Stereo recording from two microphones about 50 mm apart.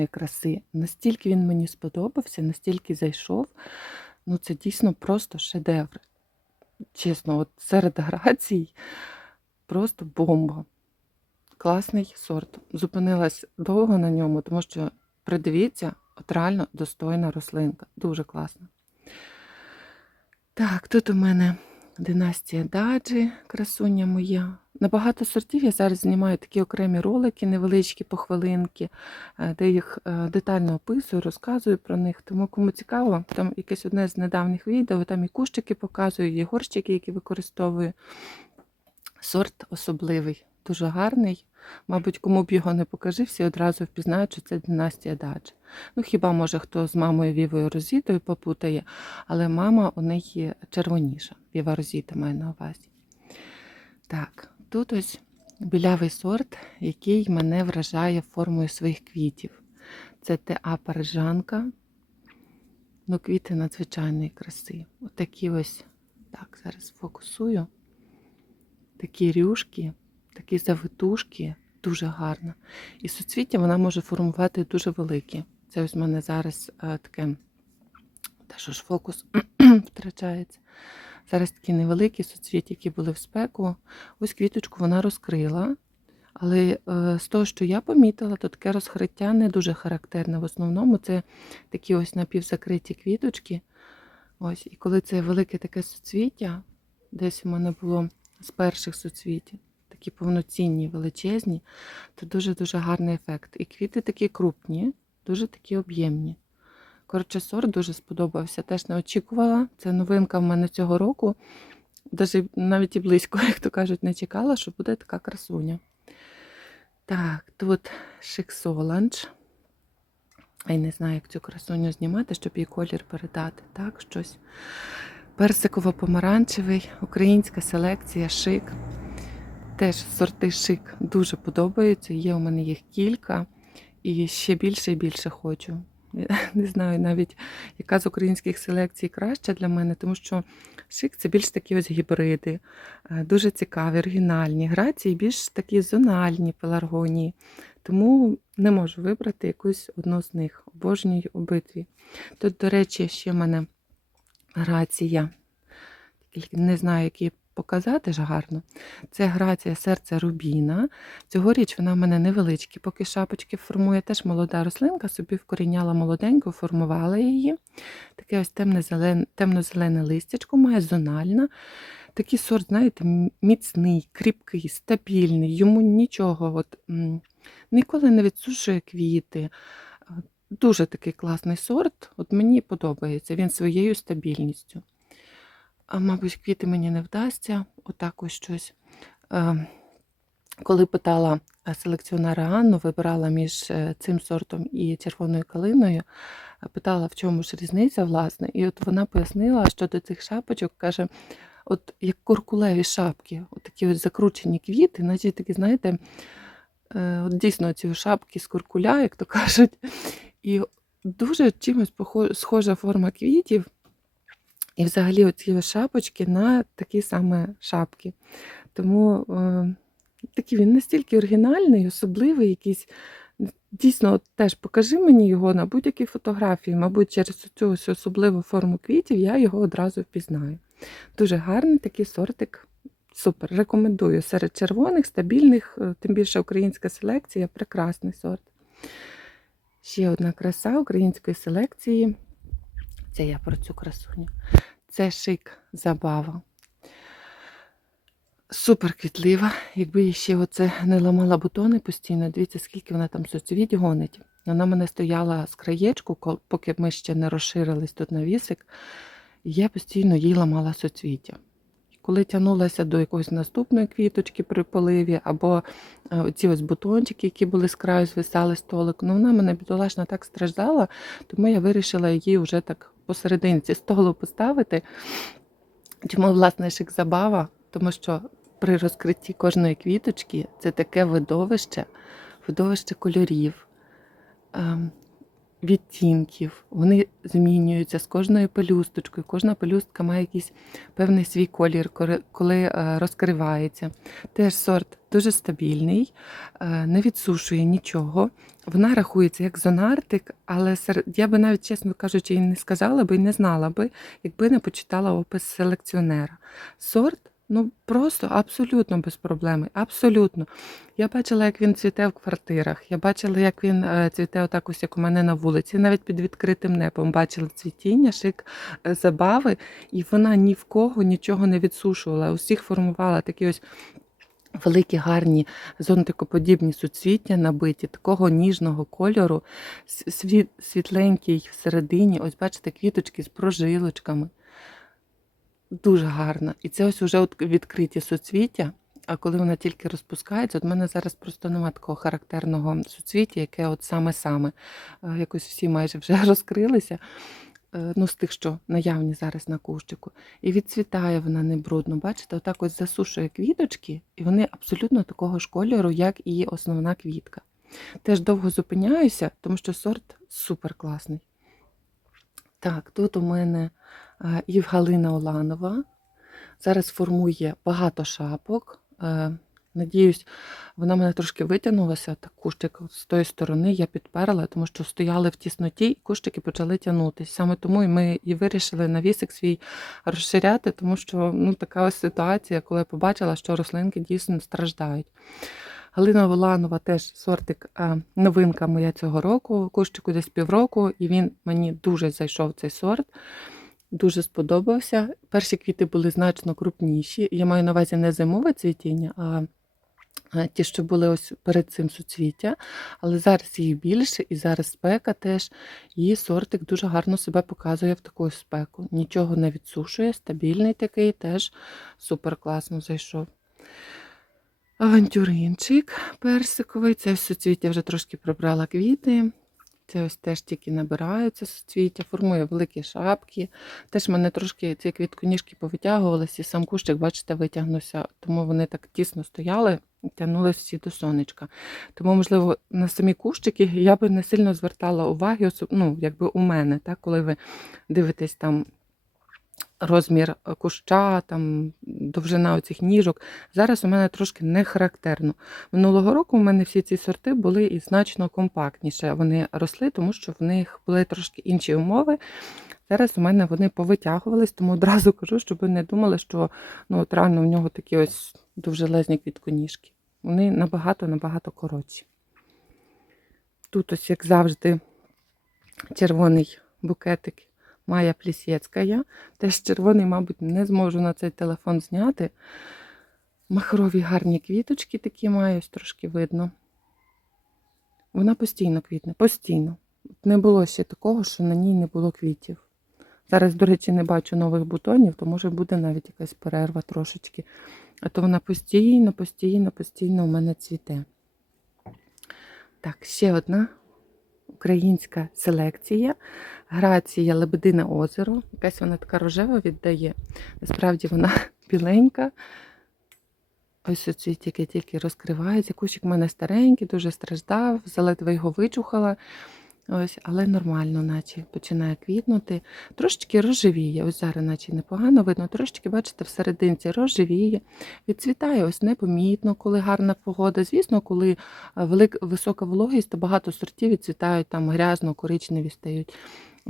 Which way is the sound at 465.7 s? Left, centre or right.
Centre.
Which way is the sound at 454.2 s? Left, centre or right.
Right.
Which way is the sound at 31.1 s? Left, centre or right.
Left.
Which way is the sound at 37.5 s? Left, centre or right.
Centre.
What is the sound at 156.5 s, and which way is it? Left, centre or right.
Speech, centre.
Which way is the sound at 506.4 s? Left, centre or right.
Centre.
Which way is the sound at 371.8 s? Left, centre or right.
Centre.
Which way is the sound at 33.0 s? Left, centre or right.
Centre.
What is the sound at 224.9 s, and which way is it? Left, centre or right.
Speech, right.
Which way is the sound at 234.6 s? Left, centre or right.
Right.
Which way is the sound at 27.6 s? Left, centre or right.
Centre.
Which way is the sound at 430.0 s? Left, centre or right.
Right.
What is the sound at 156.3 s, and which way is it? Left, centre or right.
Speech, centre.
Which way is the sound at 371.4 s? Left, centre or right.
Centre.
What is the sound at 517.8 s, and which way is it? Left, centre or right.
Speech, centre.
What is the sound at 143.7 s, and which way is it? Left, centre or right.
Speech, centre.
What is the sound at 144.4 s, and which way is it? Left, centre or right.
Speech, centre.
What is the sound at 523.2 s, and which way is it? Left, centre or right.
Speech, centre.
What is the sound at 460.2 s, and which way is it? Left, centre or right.
Speech, right.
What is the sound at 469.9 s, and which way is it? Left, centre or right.
Speech, right.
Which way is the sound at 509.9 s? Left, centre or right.
Right.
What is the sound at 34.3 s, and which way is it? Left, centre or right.
Speech, right.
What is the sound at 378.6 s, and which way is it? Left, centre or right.
Speech, centre.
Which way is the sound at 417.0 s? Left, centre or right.
Centre.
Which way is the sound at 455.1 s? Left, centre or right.
Right.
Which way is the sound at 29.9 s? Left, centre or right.
Centre.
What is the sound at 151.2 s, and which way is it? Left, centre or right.
Speech, right.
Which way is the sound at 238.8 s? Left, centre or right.
Centre.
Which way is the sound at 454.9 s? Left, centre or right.
Right.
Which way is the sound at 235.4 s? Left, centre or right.
Centre.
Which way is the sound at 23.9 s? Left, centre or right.
Centre.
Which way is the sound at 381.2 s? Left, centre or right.
Centre.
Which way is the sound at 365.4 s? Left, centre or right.
Centre.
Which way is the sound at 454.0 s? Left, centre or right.
Right.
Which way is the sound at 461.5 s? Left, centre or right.
Right.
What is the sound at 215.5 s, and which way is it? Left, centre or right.
Speech, centre.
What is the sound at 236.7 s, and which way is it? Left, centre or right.
Speech, centre.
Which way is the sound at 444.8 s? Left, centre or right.
Centre.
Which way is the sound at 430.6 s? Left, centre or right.
Centre.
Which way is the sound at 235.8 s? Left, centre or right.
Right.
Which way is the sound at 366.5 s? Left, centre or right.
Centre.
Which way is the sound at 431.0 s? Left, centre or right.
Centre.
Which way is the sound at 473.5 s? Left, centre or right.
Centre.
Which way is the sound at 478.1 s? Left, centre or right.
Centre.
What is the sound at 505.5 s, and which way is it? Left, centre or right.
Speech, right.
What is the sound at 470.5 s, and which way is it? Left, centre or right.
Speech, centre.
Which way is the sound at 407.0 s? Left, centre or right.
Centre.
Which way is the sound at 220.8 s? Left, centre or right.
Centre.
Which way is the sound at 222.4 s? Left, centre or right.
Centre.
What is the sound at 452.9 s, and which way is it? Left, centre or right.
Speech, right.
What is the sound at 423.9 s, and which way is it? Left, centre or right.
Speech, centre.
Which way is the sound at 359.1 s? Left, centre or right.
Centre.